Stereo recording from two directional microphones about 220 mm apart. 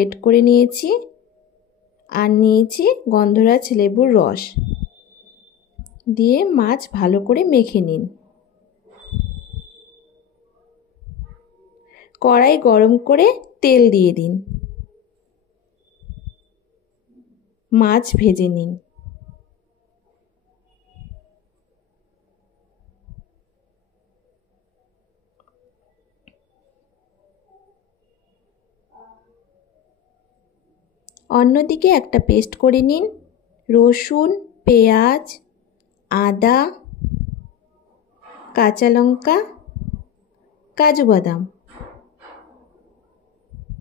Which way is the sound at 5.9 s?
40° left (ahead or behind).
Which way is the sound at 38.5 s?
45° left (ahead or behind).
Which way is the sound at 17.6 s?
40° left (ahead or behind).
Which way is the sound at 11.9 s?
40° left (ahead or behind).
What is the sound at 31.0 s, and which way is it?
A woman's voice, 40° left (ahead or behind).